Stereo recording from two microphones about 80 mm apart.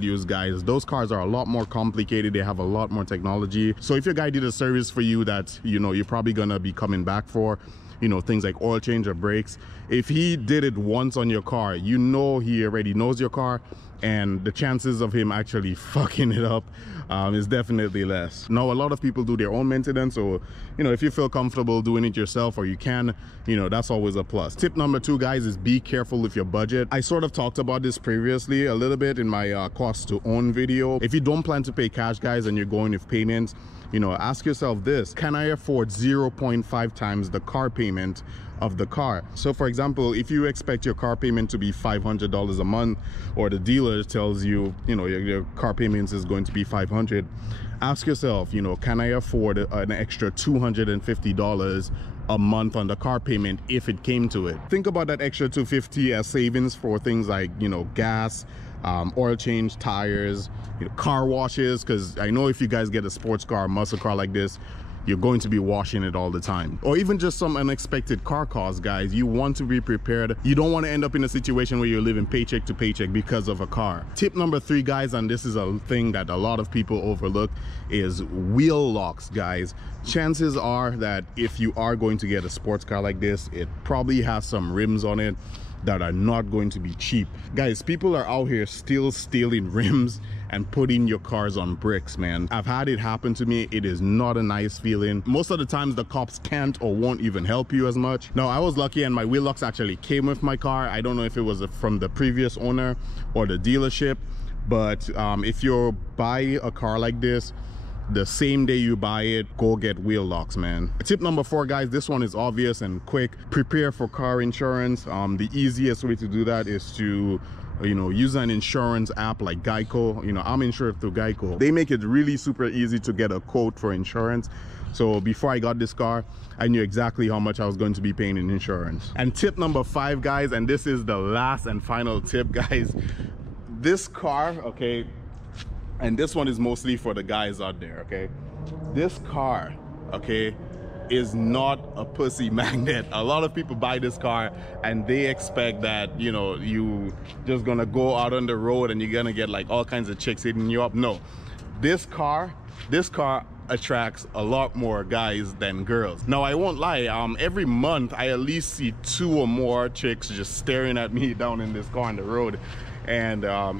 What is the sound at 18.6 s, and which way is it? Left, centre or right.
Speech, right.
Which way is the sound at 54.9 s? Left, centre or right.
Right.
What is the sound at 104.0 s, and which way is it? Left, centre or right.
Speech, centre.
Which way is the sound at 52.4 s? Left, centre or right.
Right.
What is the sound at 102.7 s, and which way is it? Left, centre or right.
Speech, centre.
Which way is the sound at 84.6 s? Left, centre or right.
Centre.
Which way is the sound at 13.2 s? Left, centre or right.
Right.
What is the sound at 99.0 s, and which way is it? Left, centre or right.
Speech, right.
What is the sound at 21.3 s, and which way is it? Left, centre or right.
Speech, left.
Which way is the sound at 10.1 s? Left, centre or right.
Left.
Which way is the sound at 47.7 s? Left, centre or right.
Left.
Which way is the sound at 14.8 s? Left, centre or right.
Left.